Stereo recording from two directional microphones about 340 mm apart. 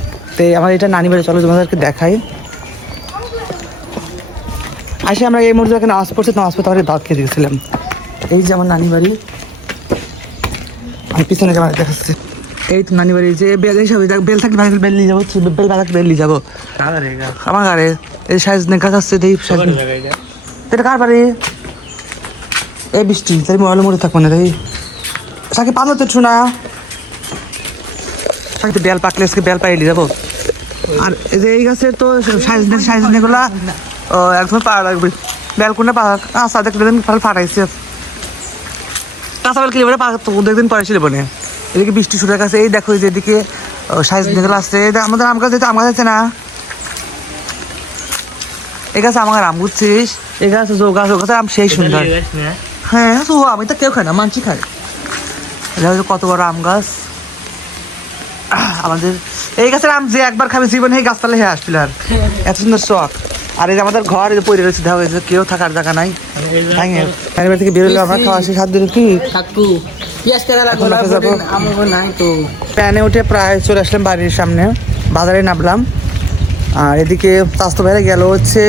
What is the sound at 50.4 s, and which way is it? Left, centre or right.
Speech, centre.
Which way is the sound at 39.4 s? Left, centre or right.
Centre.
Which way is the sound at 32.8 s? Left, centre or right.
Centre.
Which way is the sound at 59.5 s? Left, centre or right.
Centre.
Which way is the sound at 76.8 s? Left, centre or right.
Centre.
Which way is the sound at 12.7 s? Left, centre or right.
Right.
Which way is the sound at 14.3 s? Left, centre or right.
Centre.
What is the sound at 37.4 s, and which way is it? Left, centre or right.
Speech, centre.